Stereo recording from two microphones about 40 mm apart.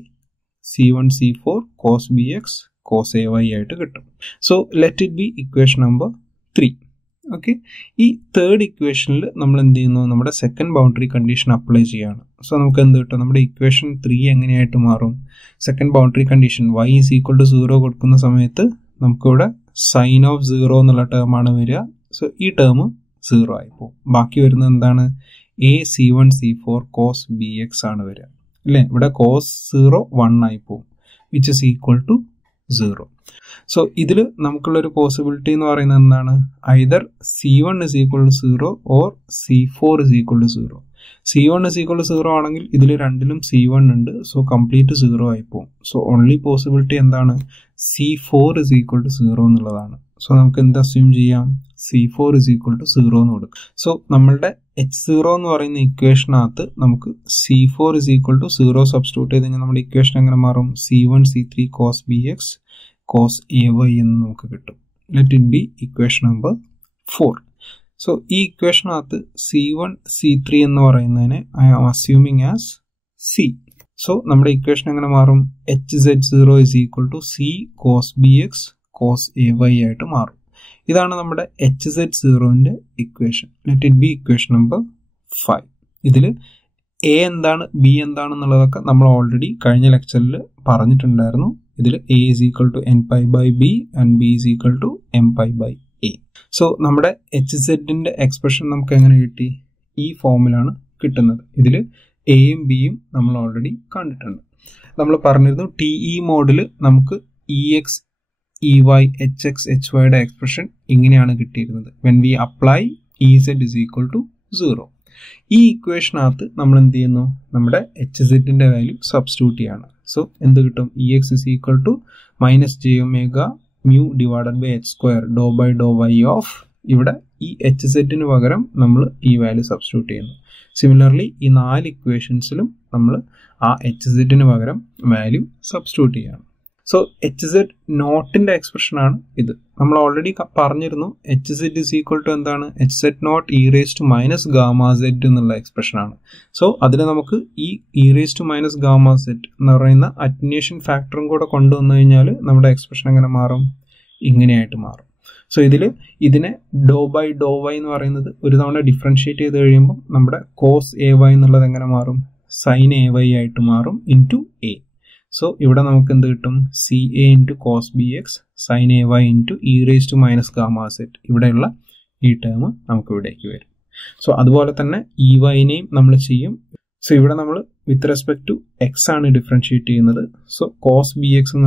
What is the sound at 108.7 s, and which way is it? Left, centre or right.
Speech, centre.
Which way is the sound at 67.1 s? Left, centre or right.
Left.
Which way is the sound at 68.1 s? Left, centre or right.
Left.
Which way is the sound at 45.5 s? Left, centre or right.
Left.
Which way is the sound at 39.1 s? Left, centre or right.
Left.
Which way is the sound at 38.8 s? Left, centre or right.
Centre.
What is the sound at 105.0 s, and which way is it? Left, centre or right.
Speech, centre.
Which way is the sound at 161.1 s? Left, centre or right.
Left.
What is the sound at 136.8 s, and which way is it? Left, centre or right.
Speech, left.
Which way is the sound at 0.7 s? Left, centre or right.
Left.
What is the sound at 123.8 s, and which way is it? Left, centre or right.
Speech, centre.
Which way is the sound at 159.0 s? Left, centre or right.
Left.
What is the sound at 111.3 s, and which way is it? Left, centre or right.
Speech, left.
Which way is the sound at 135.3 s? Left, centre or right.
Left.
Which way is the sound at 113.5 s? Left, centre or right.
Left.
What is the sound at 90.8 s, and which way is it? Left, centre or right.
Speech, left.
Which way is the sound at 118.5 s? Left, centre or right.
Left.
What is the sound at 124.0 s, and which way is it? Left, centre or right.
Speech, left.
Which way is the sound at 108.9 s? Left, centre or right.
Left.